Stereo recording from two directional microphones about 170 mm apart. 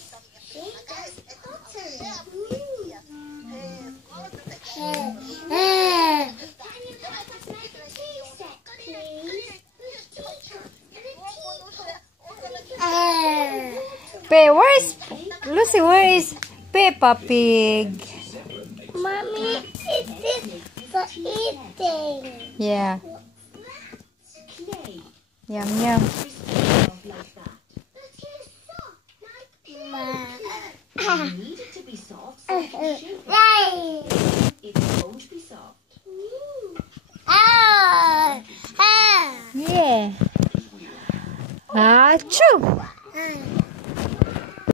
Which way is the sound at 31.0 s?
Centre (ahead or behind).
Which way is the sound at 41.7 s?
40° right (ahead or behind).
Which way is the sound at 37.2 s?
30° right (ahead or behind).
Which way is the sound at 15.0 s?
10° left (ahead or behind).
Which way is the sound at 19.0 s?
Centre (ahead or behind).